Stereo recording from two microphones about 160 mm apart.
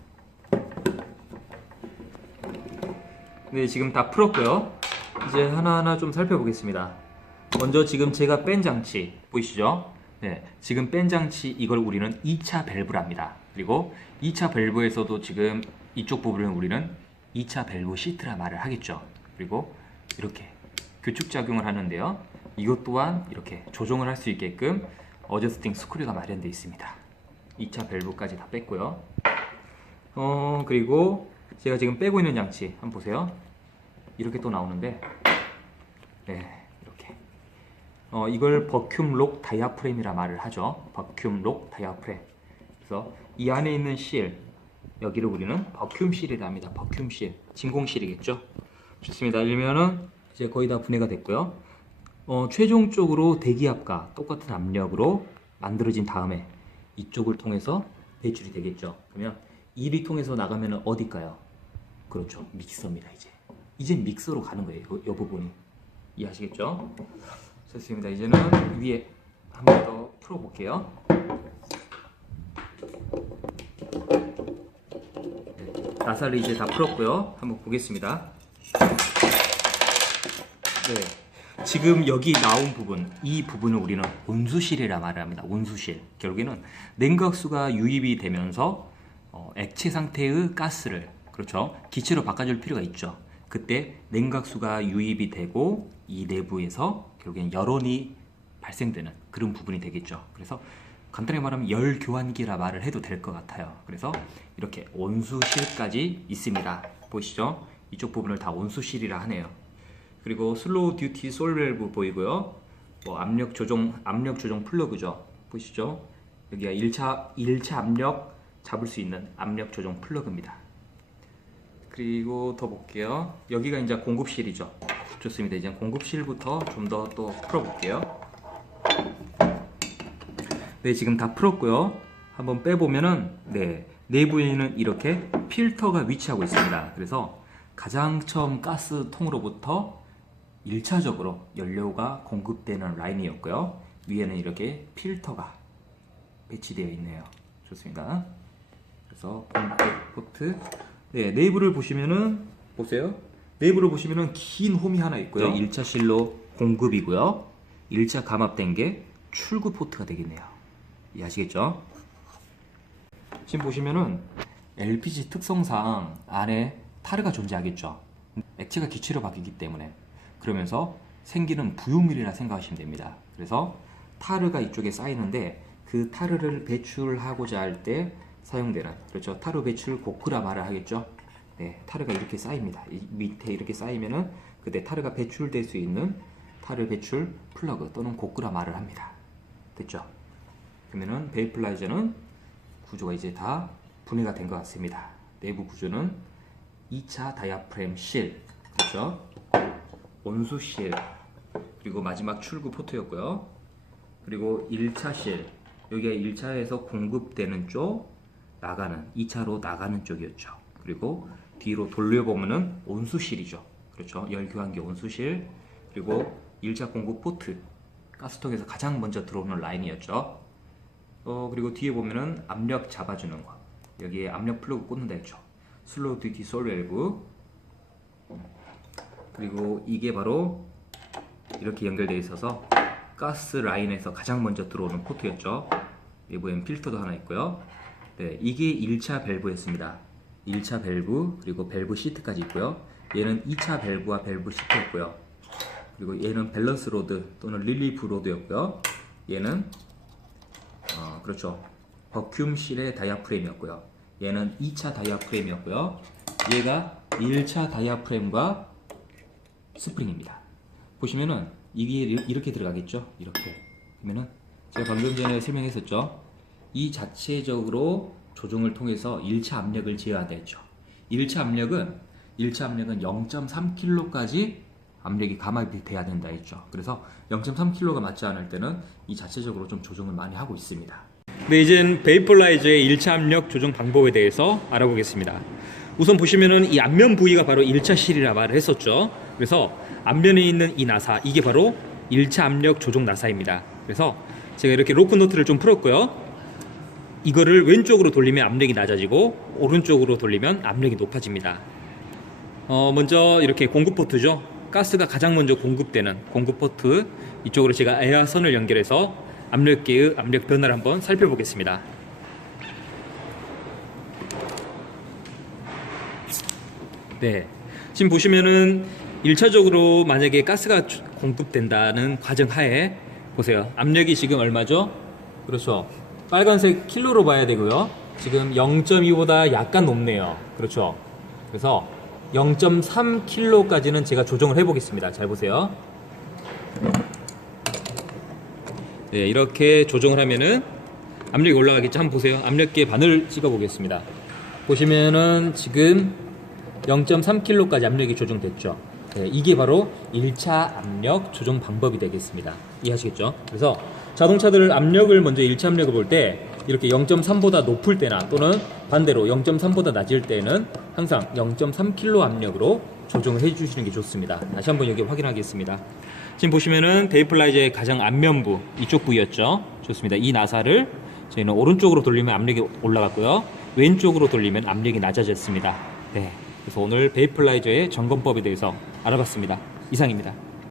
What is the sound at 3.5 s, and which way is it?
Speech, 5° left (ahead or behind).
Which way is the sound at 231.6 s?
5° left (ahead or behind).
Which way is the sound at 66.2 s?
10° left (ahead or behind).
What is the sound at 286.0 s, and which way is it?
A man's voice, 60° left (ahead or behind).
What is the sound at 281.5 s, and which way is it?
Speech, 55° left (ahead or behind).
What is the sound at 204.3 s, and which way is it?
Speech, 10° right (ahead or behind).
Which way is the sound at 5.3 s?
10° left (ahead or behind).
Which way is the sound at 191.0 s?
20° right (ahead or behind).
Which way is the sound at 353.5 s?
25° left (ahead or behind).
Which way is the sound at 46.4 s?
5° left (ahead or behind).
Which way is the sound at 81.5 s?
5° right (ahead or behind).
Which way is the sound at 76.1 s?
10° left (ahead or behind).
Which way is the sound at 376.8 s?
40° left (ahead or behind).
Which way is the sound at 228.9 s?
15° right (ahead or behind).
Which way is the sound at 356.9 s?
30° left (ahead or behind).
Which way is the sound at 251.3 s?
20° left (ahead or behind).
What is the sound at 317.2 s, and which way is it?
Speech, 55° left (ahead or behind).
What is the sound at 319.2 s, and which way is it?
A man's voice, 60° left (ahead or behind).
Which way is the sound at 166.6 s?
20° right (ahead or behind).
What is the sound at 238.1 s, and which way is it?
Speech, centre (ahead or behind).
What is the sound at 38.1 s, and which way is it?
Speech, 10° left (ahead or behind).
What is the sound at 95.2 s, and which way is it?
Speech, centre (ahead or behind).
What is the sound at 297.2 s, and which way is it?
A man's voice, 55° left (ahead or behind).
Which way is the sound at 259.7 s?
35° left (ahead or behind).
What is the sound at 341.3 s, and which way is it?
A man's voice, 75° left (ahead or behind).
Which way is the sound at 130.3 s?
15° right (ahead or behind).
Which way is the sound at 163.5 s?
5° right (ahead or behind).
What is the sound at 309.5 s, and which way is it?
Speech, 65° left (ahead or behind).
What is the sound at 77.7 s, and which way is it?
Speech, 10° right (ahead or behind).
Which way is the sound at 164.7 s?
25° right (ahead or behind).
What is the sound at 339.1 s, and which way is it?
A man's voice, 55° left (ahead or behind).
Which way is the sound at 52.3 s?
10° left (ahead or behind).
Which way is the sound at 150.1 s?
20° right (ahead or behind).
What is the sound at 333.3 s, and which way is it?
Speech, 25° left (ahead or behind).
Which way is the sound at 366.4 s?
65° left (ahead or behind).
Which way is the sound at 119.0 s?
5° left (ahead or behind).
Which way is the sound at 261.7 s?
40° left (ahead or behind).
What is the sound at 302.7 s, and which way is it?
A man's voice, 60° left (ahead or behind).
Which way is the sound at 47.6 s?
Centre (ahead or behind).